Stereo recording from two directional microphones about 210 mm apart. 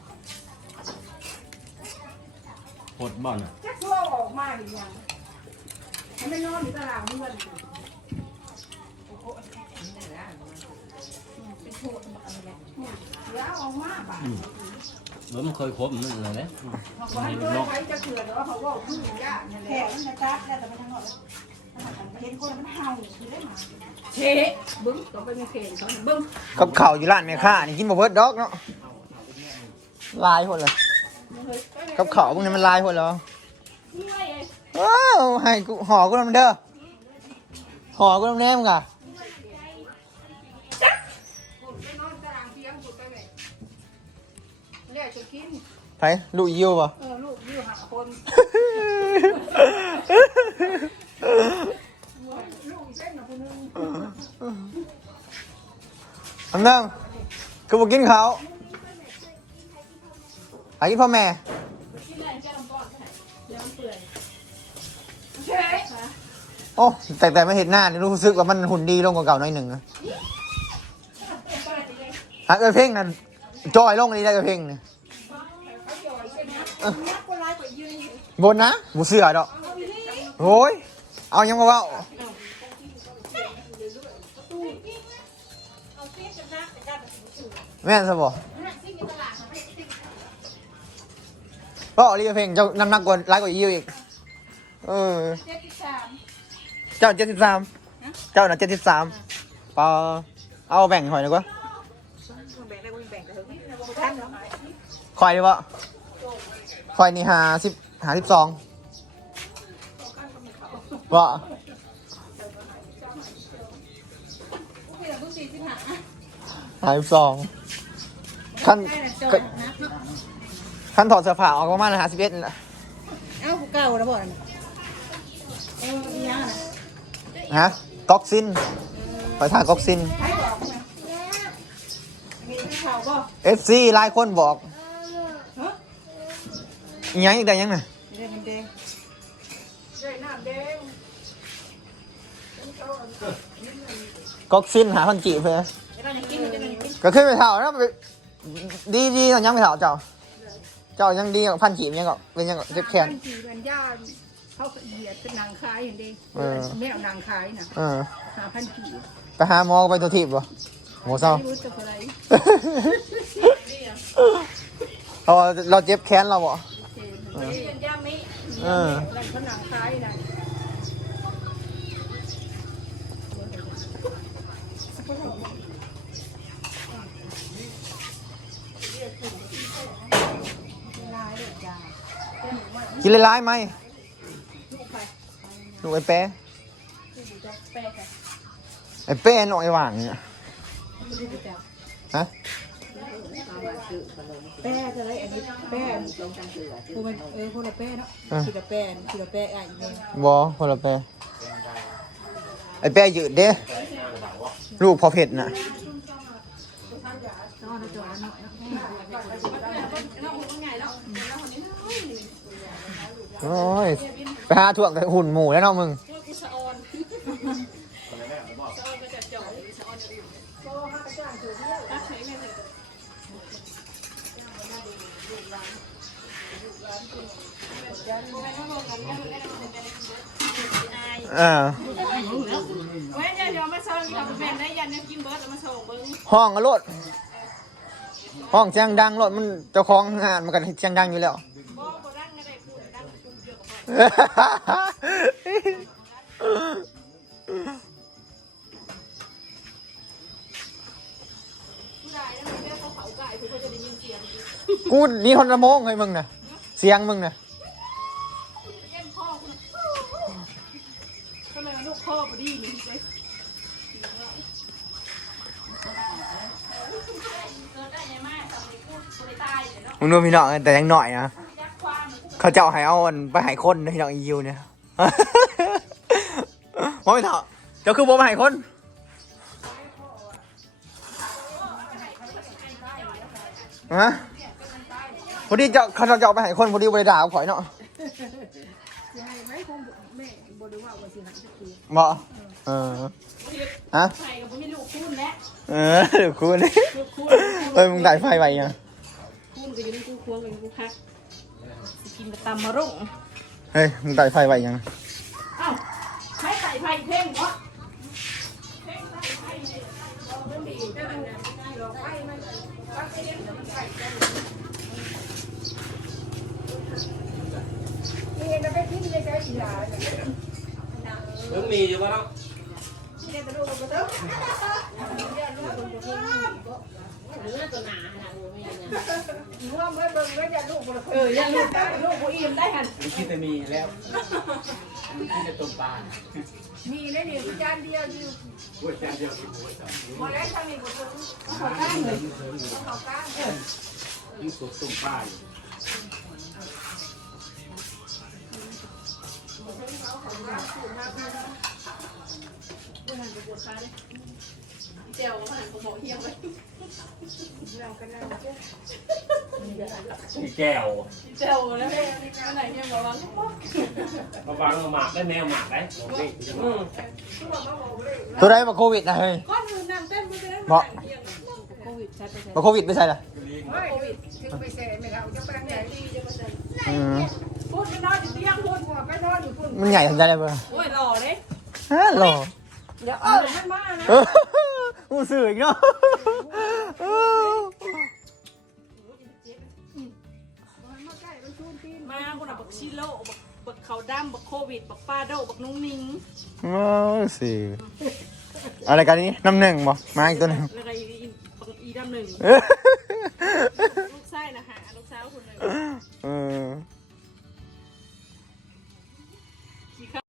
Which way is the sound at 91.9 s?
15° right (ahead or behind).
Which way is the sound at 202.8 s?
15° right (ahead or behind).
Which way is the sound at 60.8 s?
15° right (ahead or behind).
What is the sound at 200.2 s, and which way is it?
Speech, 25° right (ahead or behind).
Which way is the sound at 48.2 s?
20° right (ahead or behind).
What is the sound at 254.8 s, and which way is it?
Speech, 20° right (ahead or behind).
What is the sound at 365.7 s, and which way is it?
Speech, 40° right (ahead or behind).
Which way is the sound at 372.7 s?
25° right (ahead or behind).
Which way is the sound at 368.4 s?
15° right (ahead or behind).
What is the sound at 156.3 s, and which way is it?
Speech, 15° right (ahead or behind).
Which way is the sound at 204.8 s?
20° right (ahead or behind).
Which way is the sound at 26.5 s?
15° right (ahead or behind).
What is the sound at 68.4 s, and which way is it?
A man's voice, 15° right (ahead or behind).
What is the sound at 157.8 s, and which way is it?
Speech, 20° right (ahead or behind).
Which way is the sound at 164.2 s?
25° right (ahead or behind).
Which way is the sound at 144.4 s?
30° right (ahead or behind).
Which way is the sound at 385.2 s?
5° left (ahead or behind).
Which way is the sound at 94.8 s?
20° right (ahead or behind).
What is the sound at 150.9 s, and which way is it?
Speech, 20° right (ahead or behind).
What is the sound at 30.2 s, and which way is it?
Speech, 20° right (ahead or behind).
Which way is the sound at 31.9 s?
Centre (ahead or behind).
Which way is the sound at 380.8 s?
50° right (ahead or behind).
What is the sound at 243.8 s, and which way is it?
Speech, 20° right (ahead or behind).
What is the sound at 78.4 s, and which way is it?
A man's voice, 20° right (ahead or behind).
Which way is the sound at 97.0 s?
5° right (ahead or behind).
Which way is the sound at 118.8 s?
45° right (ahead or behind).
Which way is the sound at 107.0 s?
20° right (ahead or behind).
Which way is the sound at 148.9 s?
25° right (ahead or behind).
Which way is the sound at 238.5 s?
20° right (ahead or behind).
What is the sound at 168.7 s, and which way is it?
Speech, 30° right (ahead or behind).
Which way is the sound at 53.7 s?
15° right (ahead or behind).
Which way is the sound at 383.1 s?
25° right (ahead or behind).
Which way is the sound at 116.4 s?
20° right (ahead or behind).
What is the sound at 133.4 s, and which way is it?
A man's voice, 15° right (ahead or behind).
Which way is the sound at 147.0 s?
20° right (ahead or behind).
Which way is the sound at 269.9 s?
5° right (ahead or behind).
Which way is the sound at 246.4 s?
25° right (ahead or behind).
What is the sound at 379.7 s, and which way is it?
Speech, 15° right (ahead or behind).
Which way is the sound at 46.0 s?
15° right (ahead or behind).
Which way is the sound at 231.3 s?
10° right (ahead or behind).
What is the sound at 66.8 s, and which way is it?
A man's voice, 15° right (ahead or behind).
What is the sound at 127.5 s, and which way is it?
A man's voice, 15° right (ahead or behind).